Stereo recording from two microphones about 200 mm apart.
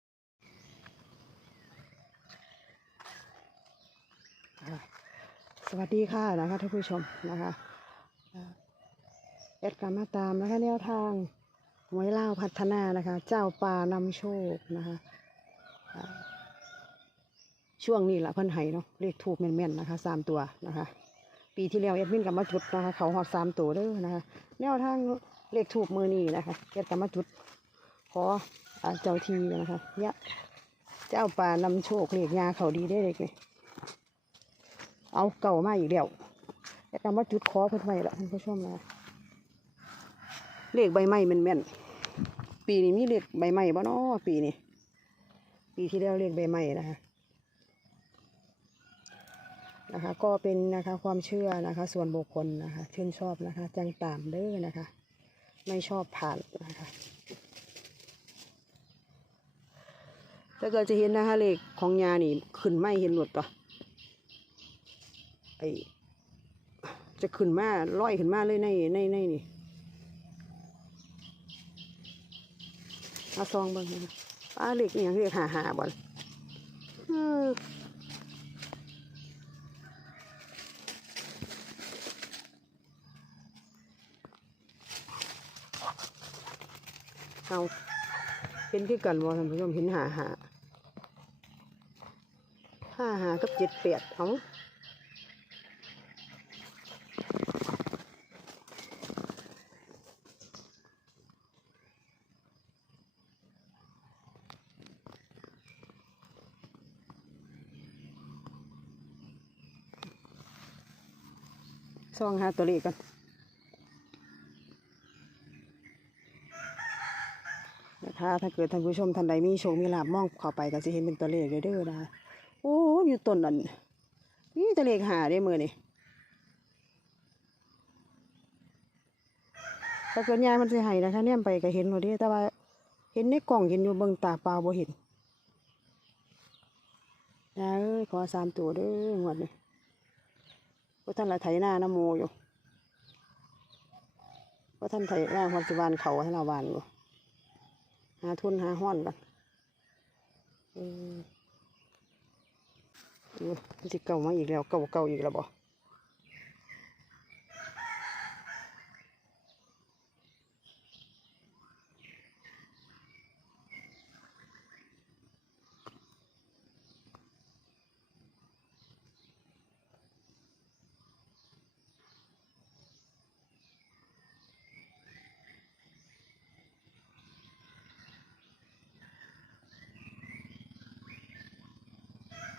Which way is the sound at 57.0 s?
40° right (ahead or behind).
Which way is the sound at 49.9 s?
5° right (ahead or behind).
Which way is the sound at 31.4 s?
5° right (ahead or behind).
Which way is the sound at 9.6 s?
Centre (ahead or behind).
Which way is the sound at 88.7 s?
Centre (ahead or behind).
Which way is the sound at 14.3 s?
10° right (ahead or behind).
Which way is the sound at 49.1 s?
5° right (ahead or behind).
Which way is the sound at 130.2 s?
5° left (ahead or behind).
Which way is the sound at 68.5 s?
5° right (ahead or behind).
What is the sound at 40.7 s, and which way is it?
Speech, centre (ahead or behind).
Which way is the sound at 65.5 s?
5° right (ahead or behind).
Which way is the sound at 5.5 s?
Centre (ahead or behind).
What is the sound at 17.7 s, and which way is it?
Speech, centre (ahead or behind).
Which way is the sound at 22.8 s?
5° right (ahead or behind).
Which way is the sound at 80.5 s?
45° right (ahead or behind).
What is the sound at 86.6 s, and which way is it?
Horse, 45° left (ahead or behind).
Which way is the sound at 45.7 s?
5° right (ahead or behind).